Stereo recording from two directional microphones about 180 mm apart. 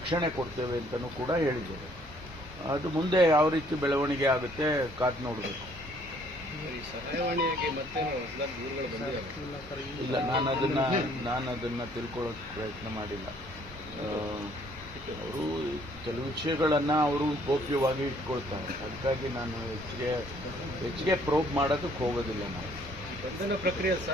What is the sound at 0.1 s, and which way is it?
Speech, 25° right (ahead or behind).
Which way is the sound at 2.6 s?
20° right (ahead or behind).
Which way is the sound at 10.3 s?
25° right (ahead or behind).